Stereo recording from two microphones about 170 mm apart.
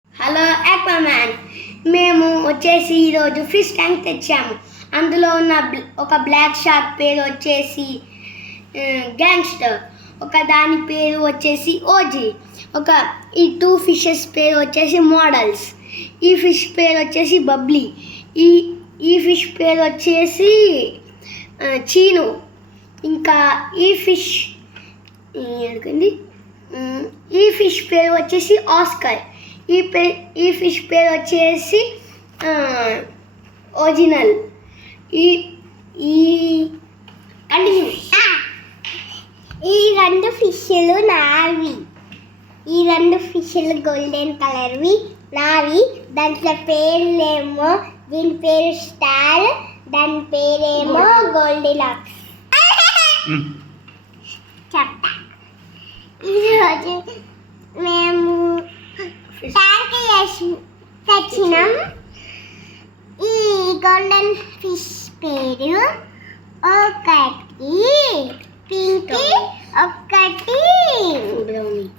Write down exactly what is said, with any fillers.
Hello Aquaman, మేము వచ్చేసి ఈరోజు ఫిష్ ట్యాంక్ తెచ్చాము. అందులో ఉన్న ఒక బ్లాక్ షార్క్ పేరు వచ్చేసి గ్యాంగ్స్టర్, ఒక దాని పేరు వచ్చేసి ఓజీ, ఒక ఈ టూ ఫిషెస్ పేరు వచ్చేసి మోడల్స్, ఈ ఫిష్ పేరు వచ్చేసి బబ్లీ, ఈ ఈ ఫిష్ పేరు వచ్చేసి చీను, ఇంకా ఈ ఫిష్ ఎడుకండి ఈ ఫిష్ పేరు వచ్చేసి ఆస్కర్, ఈ పే ఈ ఫిష్ పేరు వచ్చేసి ఒరిజినల్. ఈ ఈ కంటిన్యూ ఈ రెండు ఫిష్లు నావి, ఈ రెండు ఫిష్లు గోల్డెన్ కలర్వి నావి. దాంట్లో పేర్లేమో, దీని పేరు స్టార్, దాని పేరేమో గోల్డిలాక్స్. చెప్తా, ఈరోజు మేము ట్యాంక్ చేసి తెచ్చినాం. ఈ గోల్డెన్ ఫిష్ పేరు ఒకటి పింకీ, ఒకటి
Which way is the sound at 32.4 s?
80° left.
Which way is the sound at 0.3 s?
65° left (ahead or behind).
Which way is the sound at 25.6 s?
55° left (ahead or behind).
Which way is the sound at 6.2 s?
65° left (ahead or behind).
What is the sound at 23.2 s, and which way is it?
A child's voice, 70° left (ahead or behind).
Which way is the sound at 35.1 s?
65° left (ahead or behind).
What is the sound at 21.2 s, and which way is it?
A woman's voice, 65° left (ahead or behind).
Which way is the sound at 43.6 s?
45° left (ahead or behind).